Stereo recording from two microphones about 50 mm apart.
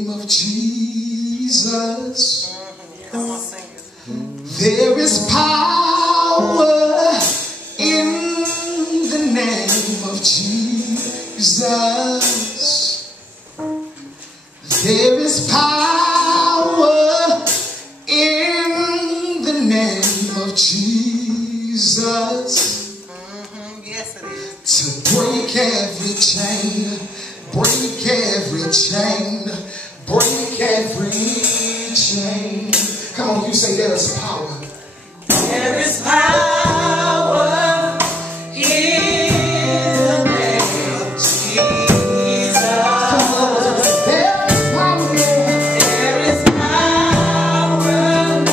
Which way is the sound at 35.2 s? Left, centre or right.
Right.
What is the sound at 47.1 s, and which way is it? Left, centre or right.
Music, centre.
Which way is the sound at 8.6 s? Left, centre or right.
Centre.